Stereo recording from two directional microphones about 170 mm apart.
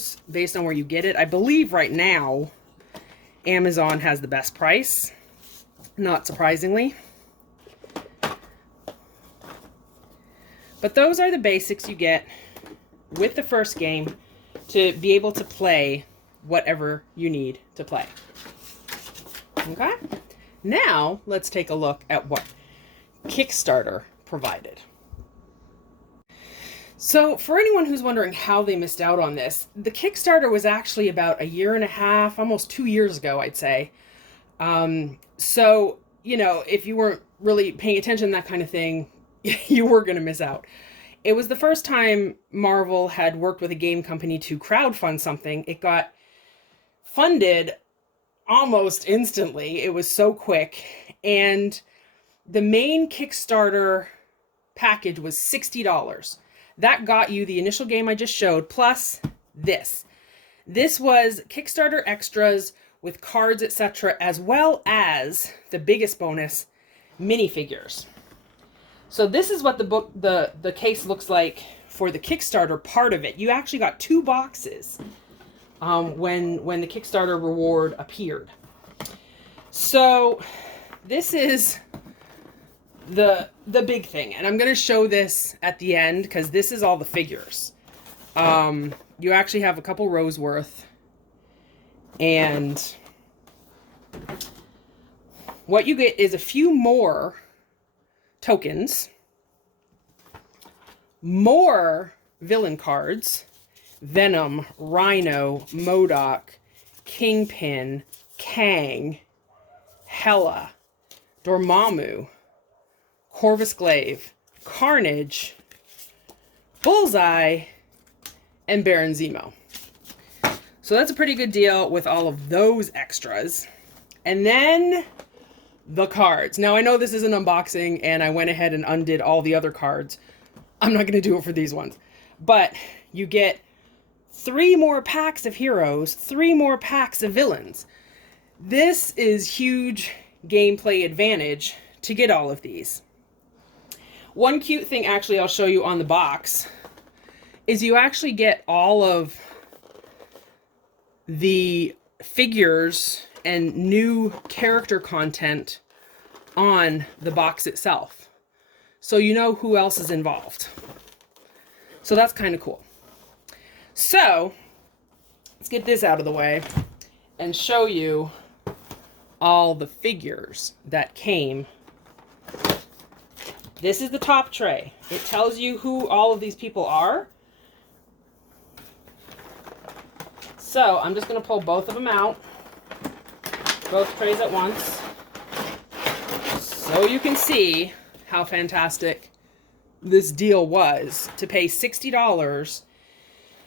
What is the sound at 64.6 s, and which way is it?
Speech, 55° left (ahead or behind).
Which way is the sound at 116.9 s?
60° left (ahead or behind).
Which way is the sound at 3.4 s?
60° left (ahead or behind).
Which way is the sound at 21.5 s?
40° left (ahead or behind).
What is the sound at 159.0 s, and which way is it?
Speech, 50° left (ahead or behind).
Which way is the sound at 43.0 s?
60° left (ahead or behind).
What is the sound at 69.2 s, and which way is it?
Speech, 25° left (ahead or behind).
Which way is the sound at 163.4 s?
55° left (ahead or behind).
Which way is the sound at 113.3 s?
50° left (ahead or behind).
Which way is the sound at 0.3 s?
60° left (ahead or behind).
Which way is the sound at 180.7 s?
35° left (ahead or behind).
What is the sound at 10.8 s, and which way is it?
Speech, 60° left (ahead or behind).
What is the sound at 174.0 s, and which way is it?
Speech, 35° left (ahead or behind).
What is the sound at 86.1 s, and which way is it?
Speech, 55° left (ahead or behind).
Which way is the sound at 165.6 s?
40° left (ahead or behind).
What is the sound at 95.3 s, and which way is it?
Speech, 40° left (ahead or behind).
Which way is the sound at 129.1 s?
55° left (ahead or behind).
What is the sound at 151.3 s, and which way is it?
Speech, 50° left (ahead or behind).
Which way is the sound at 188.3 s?
50° left (ahead or behind).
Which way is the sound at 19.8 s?
55° left (ahead or behind).